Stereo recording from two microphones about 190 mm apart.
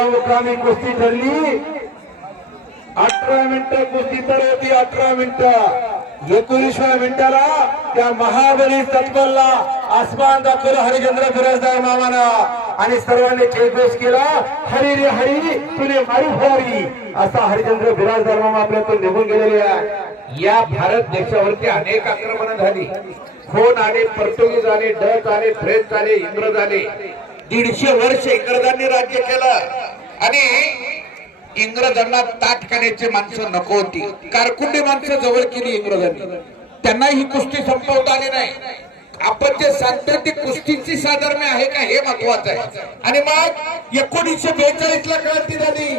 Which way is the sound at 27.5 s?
35° left (ahead or behind).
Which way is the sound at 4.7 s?
30° left (ahead or behind).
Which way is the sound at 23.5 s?
15° left (ahead or behind).